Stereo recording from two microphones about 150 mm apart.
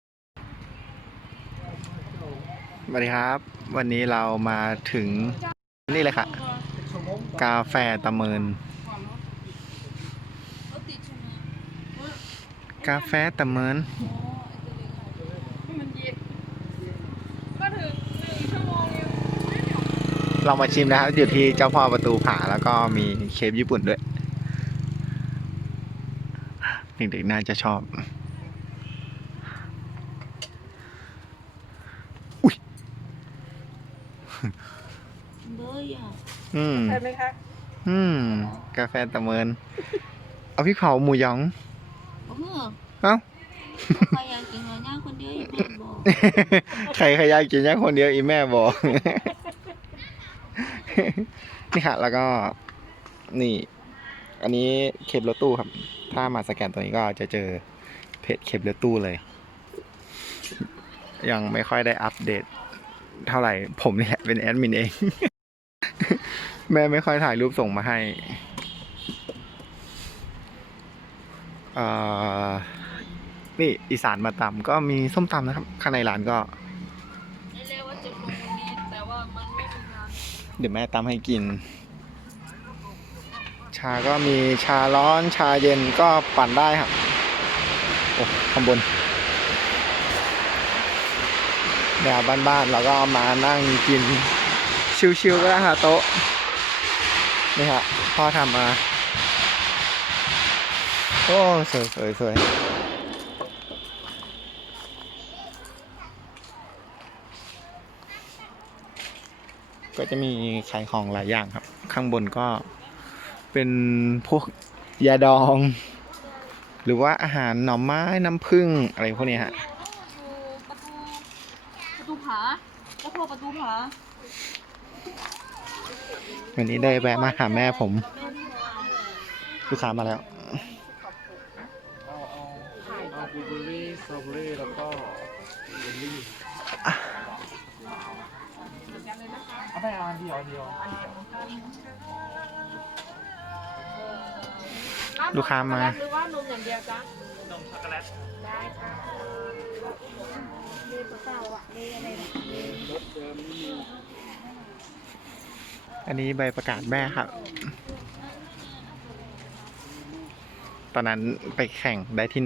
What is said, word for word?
สวัสดีครับวันนี้เรามาถึงนี่เลยค่ะกาแฟตะเมินกาแฟตะเมินลองมาชิมนะครับอยู่ที่เจ้าพ่อประตูผาแล้วก็มีเชฟญี่ปุ่นด้วยเด็กๆน่าจะชอบอุ้ยอืมใช่ไหมคะอืมกาแฟตะเมินเอาพริกเผาหมูหยองเอ้าใครอยากกินย่างคนเดียวอีแม่บอกใครใครอยากกินย่างคนเดียวอีแม่บอกนี่ค่ะแล้วก็นี่อันนี้เคปรถตู้ครับถ้ามาสแกนตัวนี้ก็จะเจอเพจเคปรถตู้เลยยังไม่ค่อยได้อัปเดตเท่าไหร่ผมนี่แหละเป็นแอดมินเองแม่ไม่ค่อยถ่ายรูปส่งมาให้อ่านี่อีสานมาตำก็มีส้มตำนะครับข้างในร้านก็เดี๋ยวแม่ตำให้กินชาก็มีชาร้อนชาเย็นก็ปั่นได้ครับโอ้ข้างบนแนวบ้านๆเราก็มานั่งกินชิวๆก็ได้ค่ะโต๊ะนี่ฮะพ่อทำมาโอ้สวยสวยสวยก็จะมีขายของหลายอย่างครับข้างบนก็เป็นพวกยาดองหรือว่าอาหารหน่อไม้น้ำผึ้งอะไรพวกนี้ฮะประตูผาเจ้าพ่อประตูผาวันนี้ได้แวะมาหาแม่ผมลูกค้ามาแล้วเอาบลูเบอร์รี่สตรอเบอร์รี่แล้วก็เยลลี่เอาไปอันเดียวเดียวลูกค้ามาหรือว่านมอย่างเดียวจ้ะนมช็อกโกแลตได้ค่ะมีตัวเต่าอ่ะมีอะไรอันนี้ใบประกาศแม่ครับตอนนั้นไปแข่งได้ที่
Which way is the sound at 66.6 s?
25° left (ahead or behind).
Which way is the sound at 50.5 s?
15° left (ahead or behind).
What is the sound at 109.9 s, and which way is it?
Speech, 10° right (ahead or behind).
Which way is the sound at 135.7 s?
5° left (ahead or behind).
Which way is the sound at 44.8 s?
50° left (ahead or behind).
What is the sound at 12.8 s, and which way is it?
Speech, centre (ahead or behind).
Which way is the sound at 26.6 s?
5° left (ahead or behind).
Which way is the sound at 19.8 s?
40° left (ahead or behind).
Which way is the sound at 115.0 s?
40° left (ahead or behind).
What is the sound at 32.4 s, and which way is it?
Dog, 5° left (ahead or behind).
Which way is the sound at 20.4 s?
5° left (ahead or behind).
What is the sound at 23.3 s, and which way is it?
Speech, 10° left (ahead or behind).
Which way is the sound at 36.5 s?
5° left (ahead or behind).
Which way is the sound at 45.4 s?
5° left (ahead or behind).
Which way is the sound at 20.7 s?
20° left (ahead or behind).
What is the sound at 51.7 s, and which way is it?
Speech, centre (ahead or behind).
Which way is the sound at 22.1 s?
Centre (ahead or behind).